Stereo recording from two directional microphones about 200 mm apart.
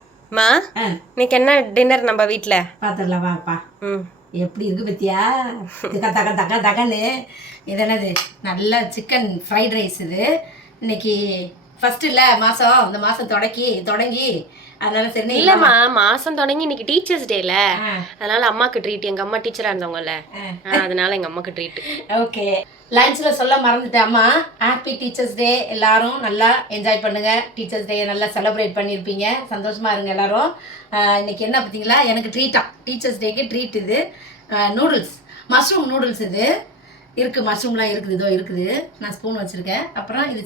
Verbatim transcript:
மா இன்னைக்கு என்ன டின்னர் நம்ம வீட்ல பாத்துடலாம் வாப்பா. ம் எப்படி இருக்கு பத்தியா? தக்க தக்க தக்க தக்கன்னு இது என்னது நல்ல சிக்கன் ஃப்ரைட் ரைஸ். இது இன்னைக்கு ஃபர்ஸ்ட் இல்ல மாசம், இந்த மாசம் தொடக்கி தொடங்கி அதனால சரி இல்லம்மா மாசம் தொடங்கி இன்னைக்கு டீச்சர்ஸ் டேல அதனால அம்மாக்கு ட்ரீட். எங்க அம்மா டீச்சரா இருந்தவங்கல்ல அதனால எங்க அம்மாக்கு ட்ரீட். ஓகே லஞ்ச்ல சொல்ல மறந்துட்டேன் அம்மா. Happy teachers day. எல்லாரும் நல்லா என்ஜாய் பண்ணுங்க. டீச்சர்ஸ் டே நல்லா செலிப்ரேட் பண்ணியிருப்பீங்க. சந்தோஷமா இருங்க எல்லாரும். இன்னைக்கு என்ன பார்த்தீங்களா, எனக்கு ட்ரீட்டா டீச்சர்ஸ் டேக்கு ட்ரீட். இது நூடுல்ஸ், மஷ்ரூம் நூடுல்ஸ் இது இருக்குது. மஷ்ரூம்லாம் இருக்குது, இதோ இருக்குது. நான் ஸ்பூன் வச்சுருக்கேன். அப்புறம் இது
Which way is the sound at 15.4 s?
5° right (ahead or behind).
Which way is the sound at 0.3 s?
5° left (ahead or behind).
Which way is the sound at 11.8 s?
60° left (ahead or behind).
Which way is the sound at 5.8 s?
10° left (ahead or behind).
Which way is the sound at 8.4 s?
55° left (ahead or behind).